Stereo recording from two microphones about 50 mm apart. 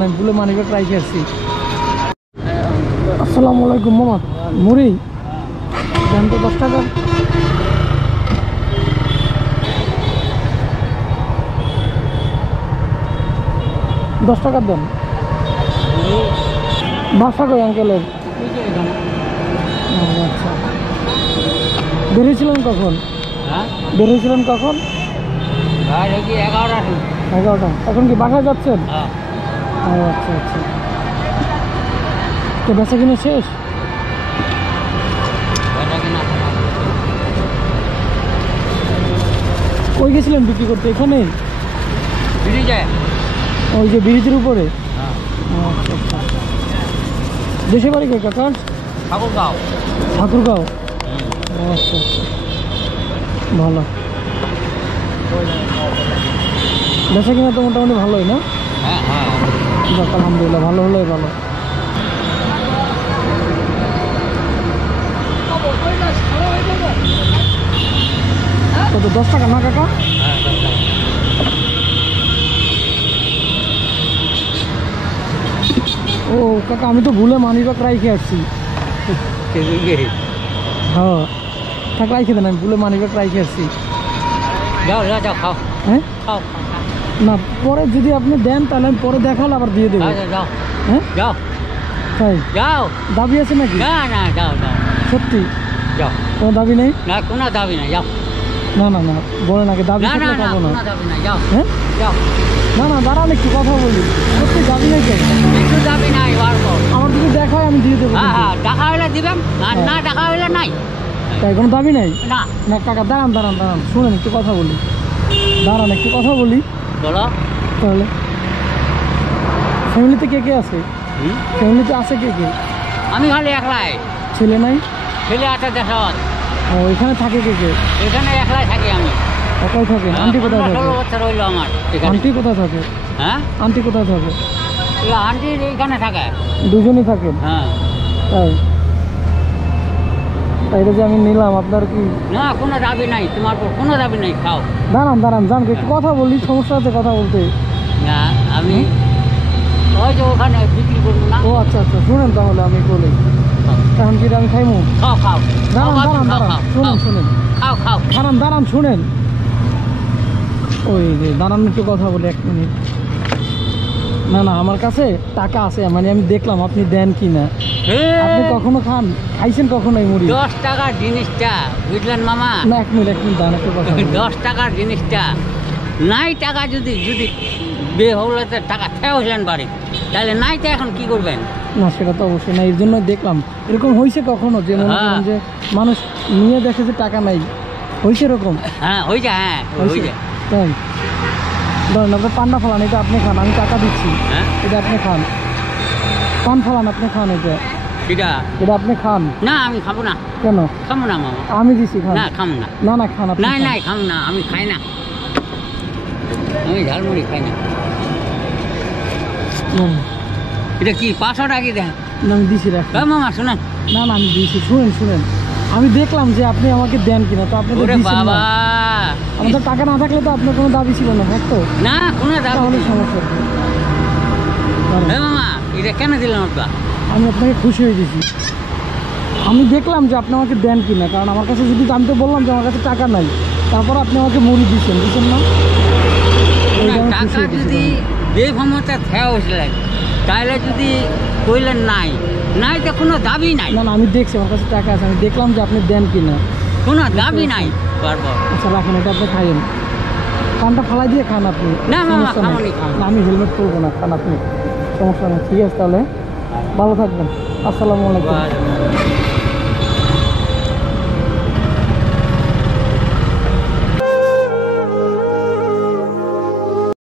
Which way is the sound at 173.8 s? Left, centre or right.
Centre.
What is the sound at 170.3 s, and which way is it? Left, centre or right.
Speech, centre.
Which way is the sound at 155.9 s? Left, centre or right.
Centre.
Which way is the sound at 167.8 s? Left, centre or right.
Centre.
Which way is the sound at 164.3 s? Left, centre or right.
Left.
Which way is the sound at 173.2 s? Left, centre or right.
Left.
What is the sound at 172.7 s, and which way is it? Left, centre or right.
Speech, left.